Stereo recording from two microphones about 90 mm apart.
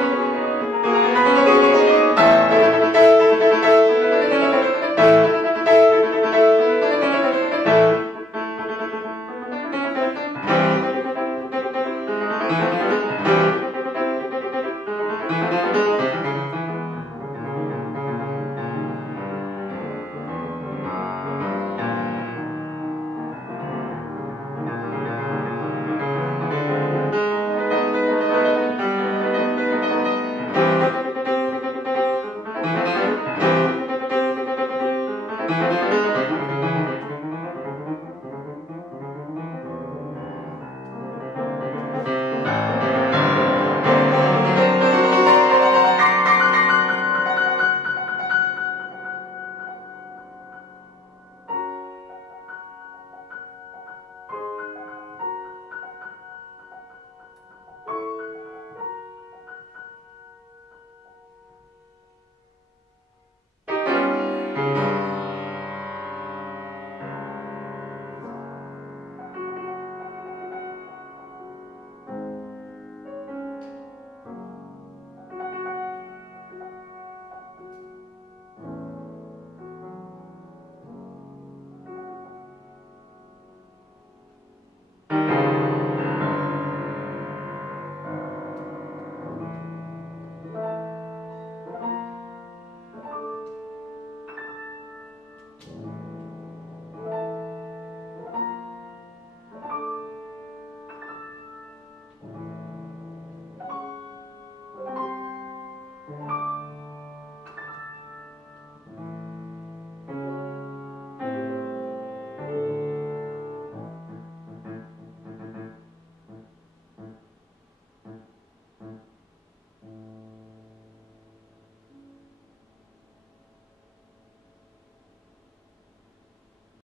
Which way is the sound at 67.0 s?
30° right (ahead or behind).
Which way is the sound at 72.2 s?
10° left (ahead or behind).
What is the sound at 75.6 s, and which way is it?
Music, 35° right (ahead or behind).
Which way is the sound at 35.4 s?
10° right (ahead or behind).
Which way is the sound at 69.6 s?
35° right (ahead or behind).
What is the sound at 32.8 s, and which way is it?
Music, 15° right (ahead or behind).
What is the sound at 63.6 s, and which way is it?
Music, 15° right (ahead or behind).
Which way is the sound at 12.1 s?
10° right (ahead or behind).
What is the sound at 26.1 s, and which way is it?
Music, 15° right (ahead or behind).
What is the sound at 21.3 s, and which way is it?
Music, 15° right (ahead or behind).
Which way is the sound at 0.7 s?
15° right (ahead or behind).